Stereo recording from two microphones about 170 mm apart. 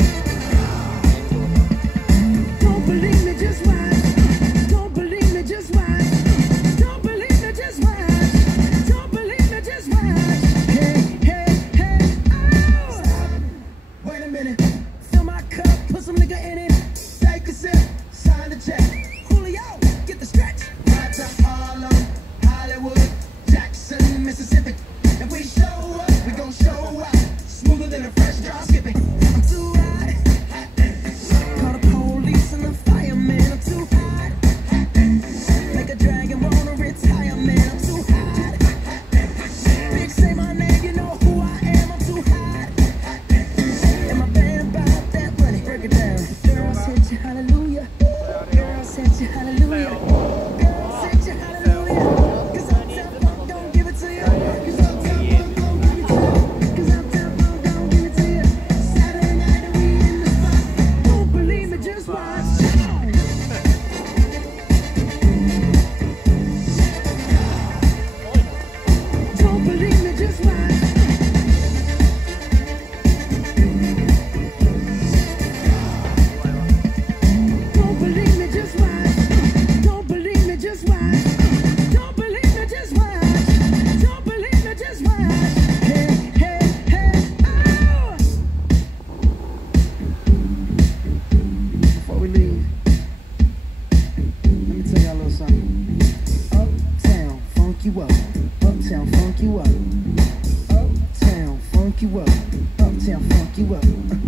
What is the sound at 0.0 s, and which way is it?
Music, 5° right (ahead or behind).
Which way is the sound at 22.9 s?
Centre (ahead or behind).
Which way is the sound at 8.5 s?
5° right (ahead or behind).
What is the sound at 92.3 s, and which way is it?
Music, 5° right (ahead or behind).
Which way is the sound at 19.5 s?
Centre (ahead or behind).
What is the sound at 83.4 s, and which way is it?
Music, 5° right (ahead or behind).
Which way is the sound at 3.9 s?
20° right (ahead or behind).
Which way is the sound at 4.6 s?
5° right (ahead or behind).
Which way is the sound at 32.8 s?
10° right (ahead or behind).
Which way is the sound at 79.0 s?
5° right (ahead or behind).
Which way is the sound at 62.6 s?
5° right (ahead or behind).